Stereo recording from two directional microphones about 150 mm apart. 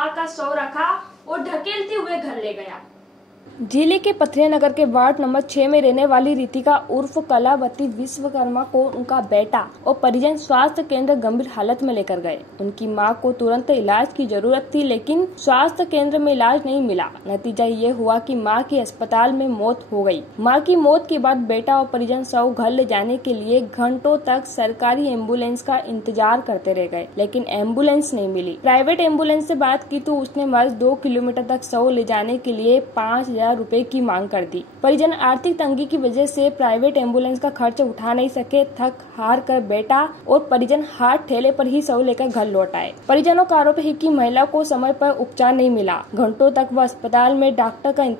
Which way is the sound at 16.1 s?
45° left (ahead or behind).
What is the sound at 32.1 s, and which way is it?
A woman's voice, 50° left (ahead or behind).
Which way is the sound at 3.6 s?
50° left (ahead or behind).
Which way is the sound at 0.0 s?
Centre (ahead or behind).